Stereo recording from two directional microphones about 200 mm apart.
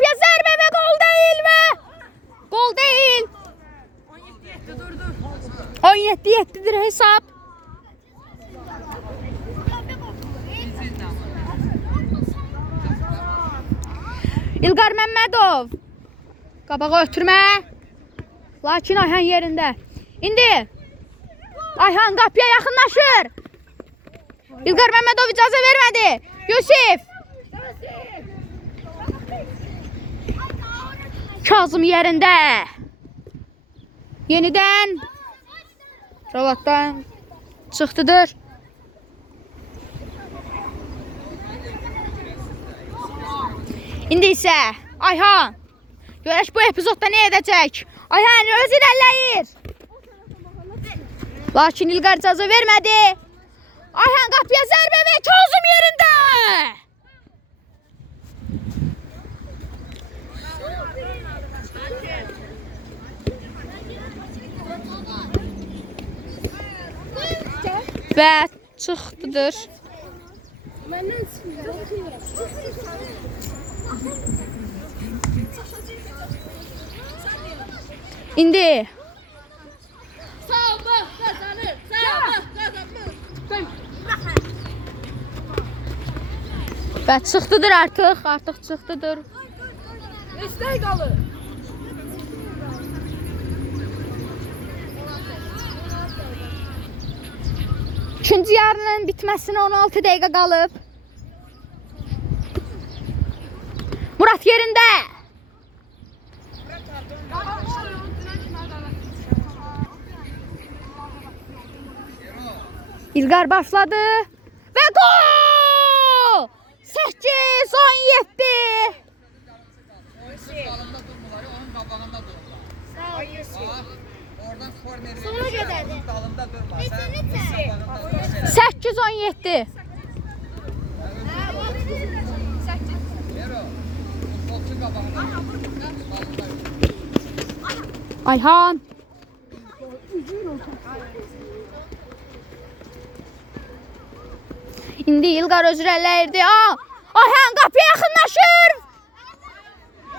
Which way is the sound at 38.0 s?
15° left (ahead or behind).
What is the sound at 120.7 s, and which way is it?
Vehicle, 55° left (ahead or behind).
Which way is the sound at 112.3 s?
55° left (ahead or behind).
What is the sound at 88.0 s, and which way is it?
Speech, 40° right (ahead or behind).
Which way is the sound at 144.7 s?
10° right (ahead or behind).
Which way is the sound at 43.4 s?
5° right (ahead or behind).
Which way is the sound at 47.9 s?
15° left (ahead or behind).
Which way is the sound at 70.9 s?
40° right (ahead or behind).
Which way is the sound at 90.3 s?
5° left (ahead or behind).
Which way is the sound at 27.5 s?
20° left (ahead or behind).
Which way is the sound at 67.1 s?
45° right (ahead or behind).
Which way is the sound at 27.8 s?
35° left (ahead or behind).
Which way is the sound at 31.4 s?
5° left (ahead or behind).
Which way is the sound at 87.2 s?
20° left (ahead or behind).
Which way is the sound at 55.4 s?
5° right (ahead or behind).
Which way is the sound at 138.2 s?
20° right (ahead or behind).